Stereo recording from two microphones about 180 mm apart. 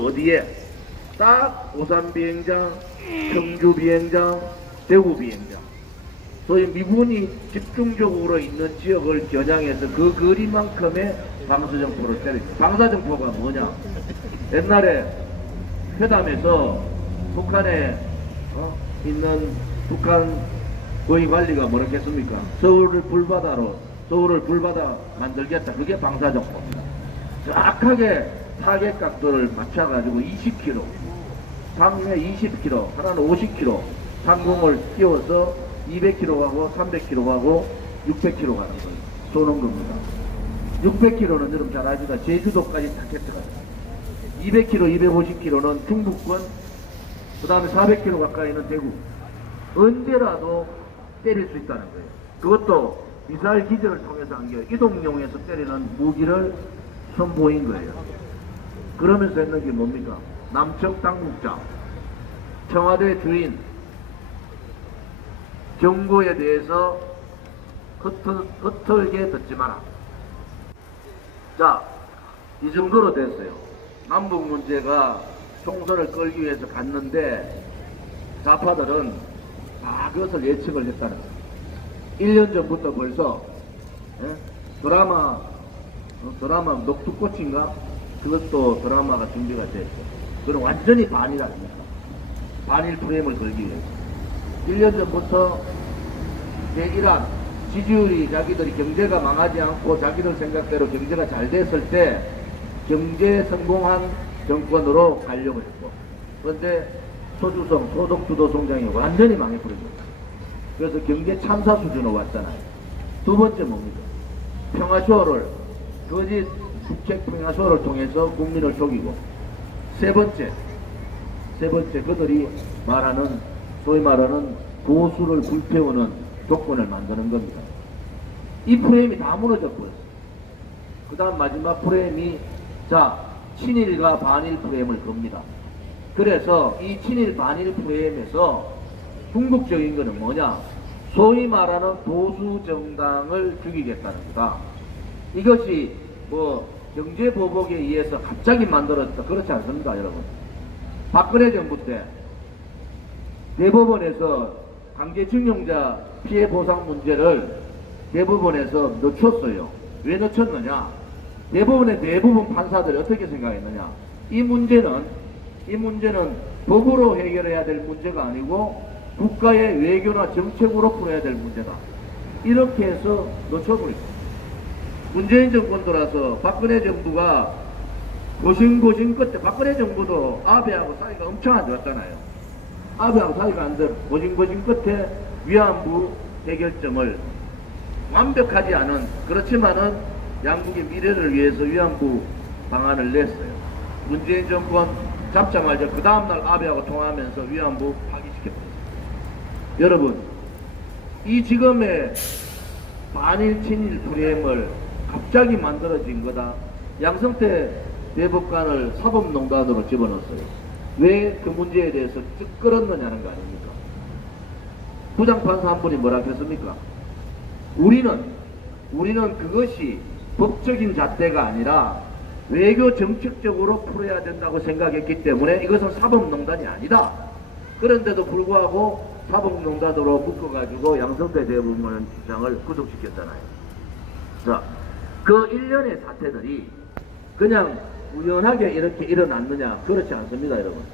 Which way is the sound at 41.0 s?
45° left (ahead or behind).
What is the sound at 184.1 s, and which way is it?
A man's voice, 45° left (ahead or behind).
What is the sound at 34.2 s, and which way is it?
A man's voice, 45° left (ahead or behind).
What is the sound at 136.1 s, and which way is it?
A man's voice, 40° left (ahead or behind).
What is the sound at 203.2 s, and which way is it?
A man's voice, 50° left (ahead or behind).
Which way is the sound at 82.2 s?
45° left (ahead or behind).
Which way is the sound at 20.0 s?
45° left (ahead or behind).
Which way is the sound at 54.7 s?
80° left.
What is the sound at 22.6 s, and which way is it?
A man's voice, 45° left (ahead or behind).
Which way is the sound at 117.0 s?
40° left (ahead or behind).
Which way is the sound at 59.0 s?
80° left.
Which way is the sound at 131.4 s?
45° left (ahead or behind).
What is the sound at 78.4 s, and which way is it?
Speech, 50° left (ahead or behind).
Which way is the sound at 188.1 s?
50° left (ahead or behind).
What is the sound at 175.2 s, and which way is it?
A man's voice, 50° left (ahead or behind).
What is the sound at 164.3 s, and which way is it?
A man's voice, 45° left (ahead or behind).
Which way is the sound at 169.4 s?
45° left (ahead or behind).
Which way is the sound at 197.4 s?
50° left (ahead or behind).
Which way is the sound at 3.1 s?
40° left (ahead or behind).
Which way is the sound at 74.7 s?
55° left (ahead or behind).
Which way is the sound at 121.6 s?
45° left (ahead or behind).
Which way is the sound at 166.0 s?
50° left (ahead or behind).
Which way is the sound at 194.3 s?
50° left (ahead or behind).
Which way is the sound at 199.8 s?
50° left (ahead or behind).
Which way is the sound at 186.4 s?
50° left (ahead or behind).